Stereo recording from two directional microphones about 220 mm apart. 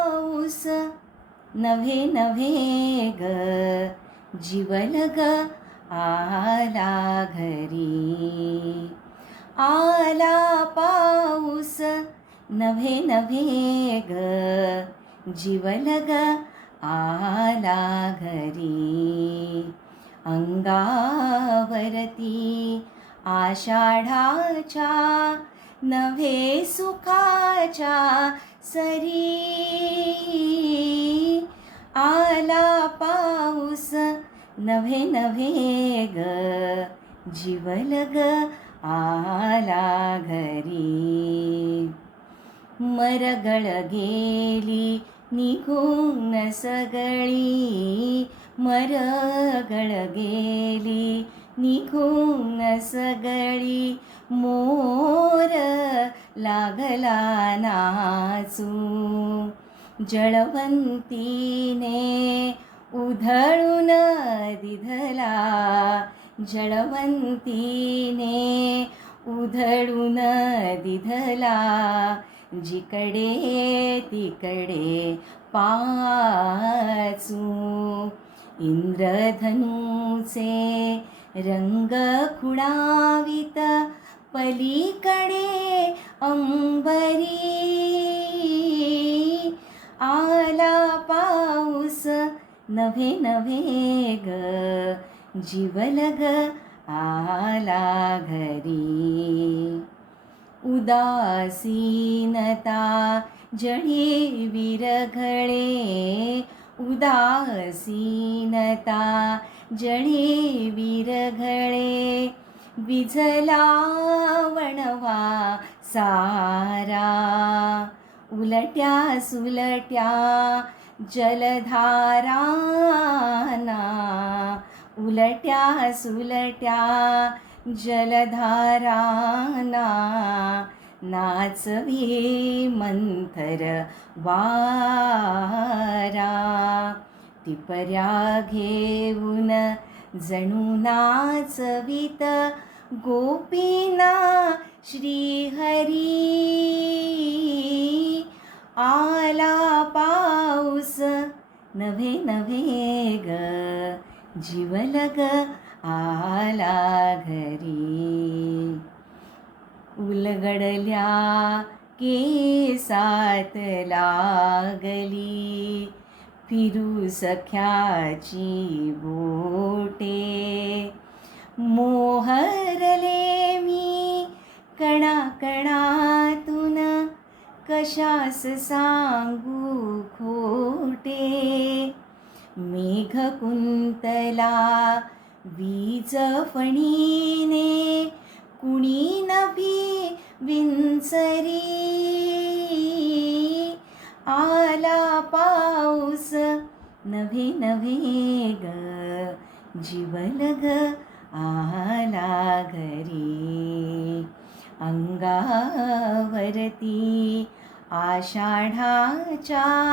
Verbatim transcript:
पाऊस नव्हे नव्हे ग जीवलग आला घरी. आला पाऊस नव्हे नव्हे ग जीवलग आला घरी. अंगावरती आषाढाच्या नव्हे सुखाच्या सरी. आला पाऊस नव्हे नव्हे ग जीवलग आला घरी. मरगळ गेली निघून सगळी. मरगळ गेली निघून सगळी. मोर लागला नाचू. जळवंतीने उधळून दिधला. जळवंतीने उधळून दिधला. जिकडे तिकडे पाचू. इंद्रधनुचे रंग खुणावित पलीकडे अंबरी. आला पाऊस नव्हे नव्हे ग जीवलग आला घरी. उदासीनता जळी विरघळे. उदासीनता जळी विरघळे. विझला वणवा सारा. उलट्या सुलट्या जलधारांना. उलट्या सुलट्या जलधारांना. नाचवी मंथर वारा. टिपऱ्या घेऊन जणू नाचवीत गोपीना श्रीहरी. आला पाऊस नव्हे नव्हे ग जीवलग आला घरी. उलगडल्या केसात लागली. फिरू सख्याची बोटे. मोहरले मी कणा कणातून कशास सांगू खोटे. मेघकुंतला वीज फणीने कुणी नभी विंचरी. आला पाऊस नव्हे नव्हे ग जीवलग आला घरी. अंगावरती आषाढाच्या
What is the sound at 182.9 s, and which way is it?
Music, 15° left (ahead or behind).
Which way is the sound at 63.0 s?
20° left (ahead or behind).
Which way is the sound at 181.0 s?
20° left (ahead or behind).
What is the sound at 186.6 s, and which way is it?
Music, 20° left (ahead or behind).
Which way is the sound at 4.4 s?
20° left (ahead or behind).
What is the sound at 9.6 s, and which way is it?
Music, 20° left (ahead or behind).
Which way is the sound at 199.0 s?
20° left (ahead or behind).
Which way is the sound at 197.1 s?
15° left (ahead or behind).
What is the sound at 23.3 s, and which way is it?
Child singing, 20° left (ahead or behind).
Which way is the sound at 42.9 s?
20° left (ahead or behind).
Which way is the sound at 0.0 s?
20° left (ahead or behind).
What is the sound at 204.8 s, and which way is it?
Music, 20° left (ahead or behind).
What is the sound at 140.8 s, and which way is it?
Female singing, 20° left (ahead or behind).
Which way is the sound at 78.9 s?
15° left (ahead or behind).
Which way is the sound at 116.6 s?
20° left (ahead or behind).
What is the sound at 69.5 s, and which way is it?
Female singing, 20° left (ahead or behind).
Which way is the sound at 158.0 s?
20° left (ahead or behind).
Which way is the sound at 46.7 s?
20° left (ahead or behind).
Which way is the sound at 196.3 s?
20° left (ahead or behind).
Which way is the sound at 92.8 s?
15° left (ahead or behind).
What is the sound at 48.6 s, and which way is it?
Music, 20° left (ahead or behind).